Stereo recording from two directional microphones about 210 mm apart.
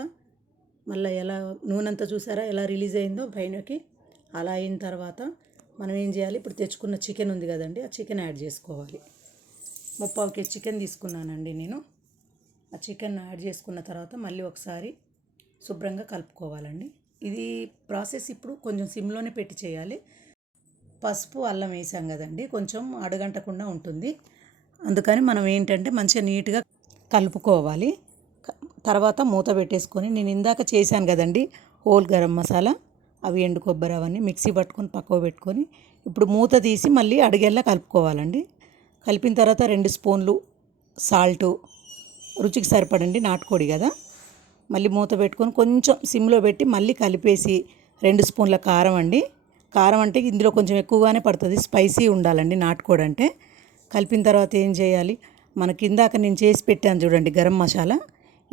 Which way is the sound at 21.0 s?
15° right (ahead or behind).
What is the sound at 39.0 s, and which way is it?
Speech, 30° right (ahead or behind).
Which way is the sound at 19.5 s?
10° right (ahead or behind).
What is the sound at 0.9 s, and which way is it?
Speech, 10° right (ahead or behind).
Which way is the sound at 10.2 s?
10° right (ahead or behind).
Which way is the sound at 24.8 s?
30° right (ahead or behind).